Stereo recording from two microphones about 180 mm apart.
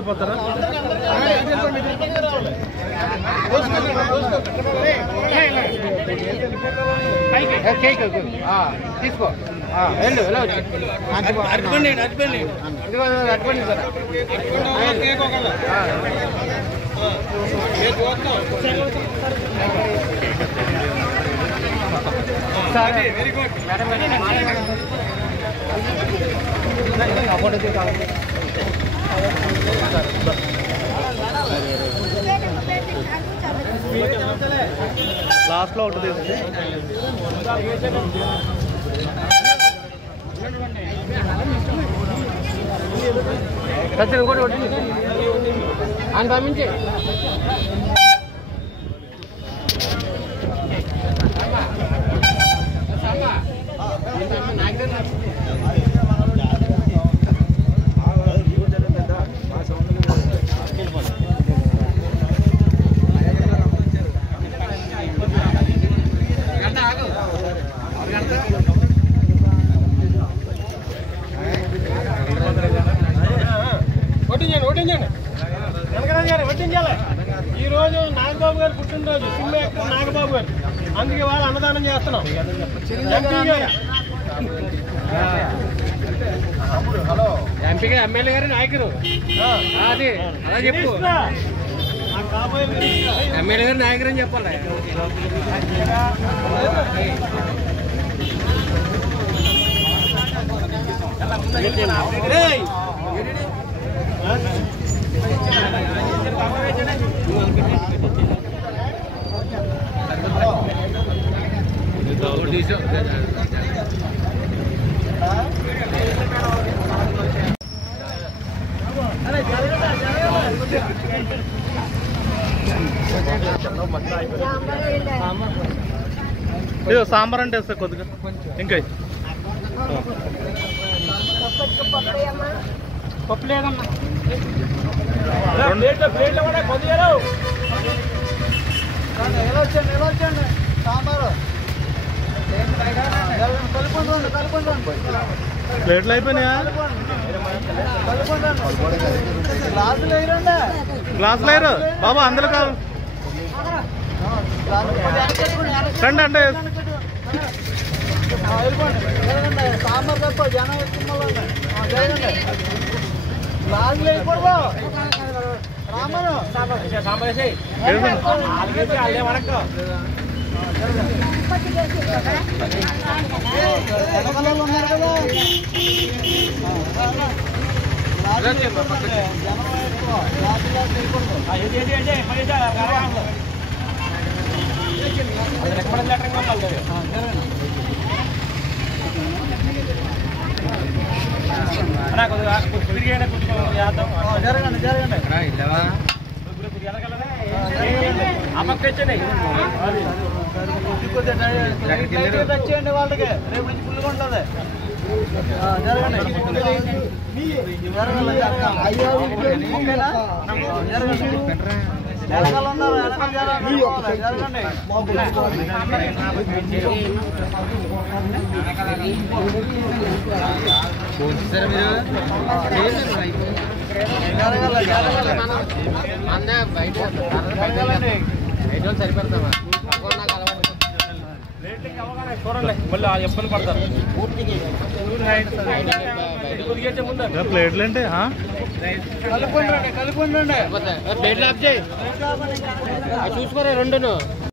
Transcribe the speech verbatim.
తీసుకో వెళ్ళు ఎలా వచ్చి అట్టుకోండి అట్టుకోండి అట్టుకోండి సార్ వెరీ గుడ్ లాస్ట్ లో ఉంటుంది సచిన్ కూడా కొట్టింది అని పంపించి ఈ రోజు నాగబాబు గారు పుట్టినరోజు సినిమా యాక్టర్ నాగబాబు గారు అందుకే వాళ్ళు అన్నదానం చేస్తున్నాం ఎంపీగా ఎమ్మెల్యే గారు నాయకుడు అది అలా చెప్పు ఎమ్మెల్యే గారు నాయకుడు అని చెప్పాలి ఇది సాంబార్ అంటే వేస్తా కొద్దిగా ఇంకా పప్పు లేదమ్మా నిలవచ్చండి నిలవచ్చండి సాంబారు కలుపుకుంటుంది కలుపుకుంటుంది ప్లేట్లు అయిపోయినాయా గ్లాసులు వేయరండి గ్లాసులు వేయరు బాబా అందులో కాదు రండి అంటే వెళ్ళిపోండి సాంబార్ తప్ప జనం ఎక్కువ గ్లాసులు వేయకూడదు రామను సాంబార్ వేసి అల్లే వరకు ఉన్నారు కదా జరగండి జరగండి వచ్చేయండి వాళ్ళకి రేపు నుంచి ఫుల్గా ఉంటుంది జరగండి వెనకాల ఉన్నారు జరగండి సరిపెడతామా చూడండి మళ్ళీ ఇబ్బంది పడతారు ప్లేట్లు అంటే కలుపుకుండండి కలుపుకుండండి ప్లేట్లు ఆఫ్ చేయి చూసుకోరా రెండును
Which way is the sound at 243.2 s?
40° left (ahead or behind).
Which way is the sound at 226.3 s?
25° left (ahead or behind).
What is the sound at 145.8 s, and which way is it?
Speech, 25° left (ahead or behind).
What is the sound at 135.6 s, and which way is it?
Speech, 10° left (ahead or behind).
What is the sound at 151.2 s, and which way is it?
Speech, 10° left (ahead or behind).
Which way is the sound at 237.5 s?
10° left (ahead or behind).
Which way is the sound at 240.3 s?
30° left (ahead or behind).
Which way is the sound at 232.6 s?
10° left (ahead or behind).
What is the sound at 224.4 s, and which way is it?
Speech, 20° left (ahead or behind).